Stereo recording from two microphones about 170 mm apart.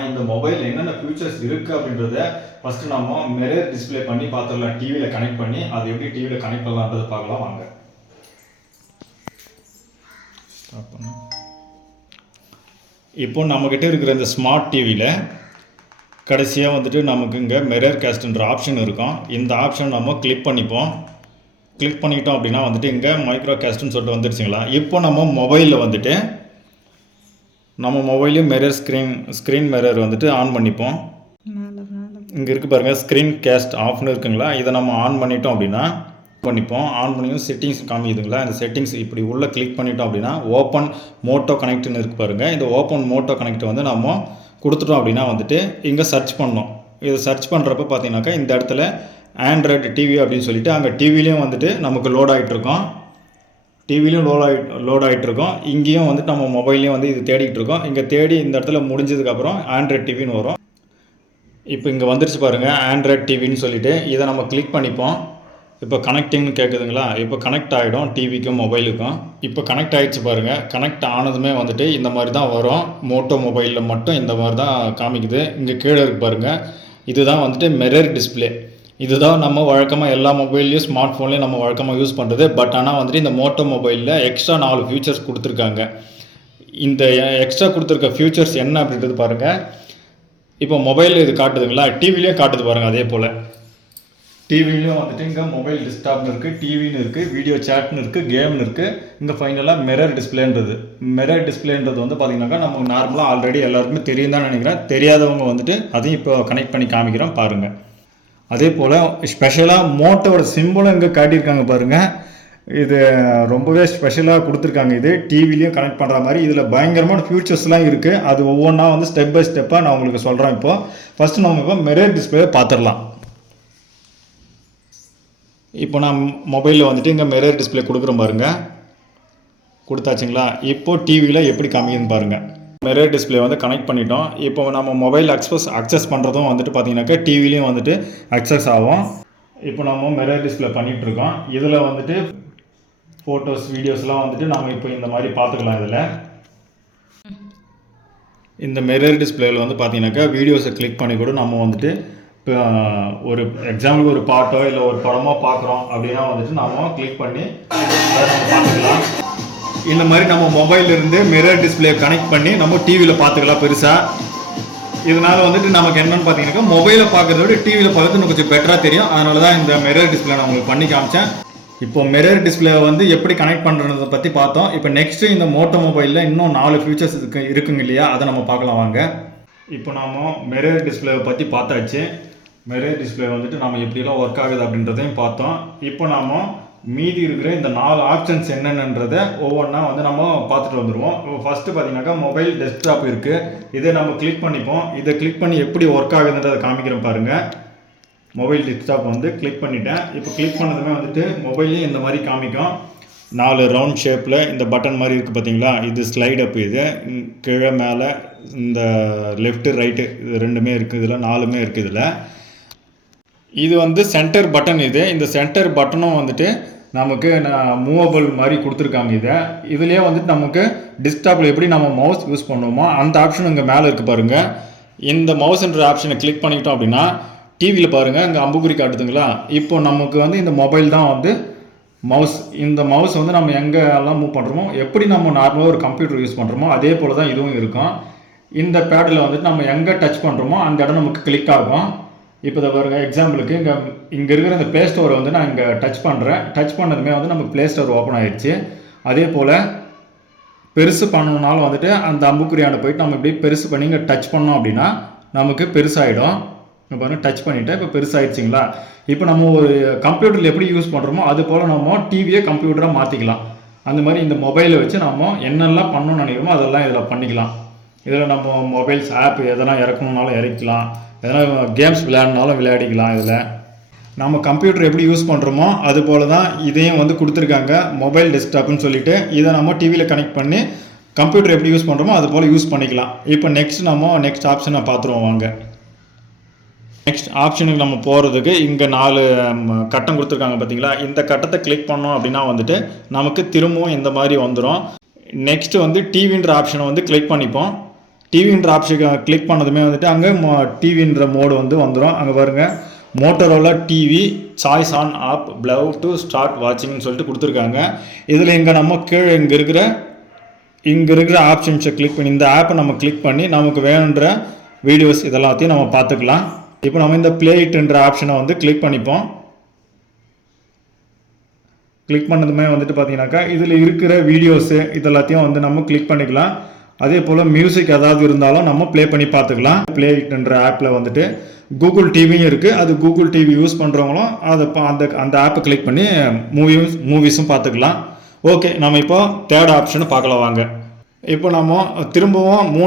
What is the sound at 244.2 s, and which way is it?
A man's voice, 90° right.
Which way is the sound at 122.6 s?
75° right (ahead or behind).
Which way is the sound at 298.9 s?
60° right (ahead or behind).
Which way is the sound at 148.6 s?
60° right (ahead or behind).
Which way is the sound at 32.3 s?
30° right (ahead or behind).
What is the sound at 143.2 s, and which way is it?
Speech, 70° right (ahead or behind).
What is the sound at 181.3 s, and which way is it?
A man's voice, 90° right.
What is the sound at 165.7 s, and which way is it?
A man's voice, 85° right.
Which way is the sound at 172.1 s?
90° right.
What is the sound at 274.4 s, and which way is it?
A man's voice, 80° right.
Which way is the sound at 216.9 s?
75° right (ahead or behind).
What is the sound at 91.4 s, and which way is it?
A man's voice, 40° right (ahead or behind).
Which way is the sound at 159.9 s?
90° right.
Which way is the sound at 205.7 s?
55° right (ahead or behind).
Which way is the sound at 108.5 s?
75° right (ahead or behind).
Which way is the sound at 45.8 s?
45° right (ahead or behind).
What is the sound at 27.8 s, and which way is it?
Speech, 35° right (ahead or behind).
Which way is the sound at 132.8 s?
35° right (ahead or behind).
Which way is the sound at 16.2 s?
55° right (ahead or behind).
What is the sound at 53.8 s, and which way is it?
A man's voice, 45° right (ahead or behind).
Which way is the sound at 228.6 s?
55° right (ahead or behind).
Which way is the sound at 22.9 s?
55° right (ahead or behind).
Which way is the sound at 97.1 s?
75° right (ahead or behind).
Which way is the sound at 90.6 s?
35° right (ahead or behind).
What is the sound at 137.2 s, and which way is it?
Speech, 55° right (ahead or behind).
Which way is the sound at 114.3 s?
75° right (ahead or behind).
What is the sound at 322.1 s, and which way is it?
A man's voice, 75° right (ahead or behind).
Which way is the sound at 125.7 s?
50° right (ahead or behind).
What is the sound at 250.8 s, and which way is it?
Speech, 80° right.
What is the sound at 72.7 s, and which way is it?
Speech, 40° right (ahead or behind).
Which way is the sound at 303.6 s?
50° right (ahead or behind).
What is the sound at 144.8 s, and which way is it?
Speech, 60° right (ahead or behind).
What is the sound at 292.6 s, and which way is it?
A man's voice, 45° right (ahead or behind).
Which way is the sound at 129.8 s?
45° right (ahead or behind).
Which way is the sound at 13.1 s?
60° right (ahead or behind).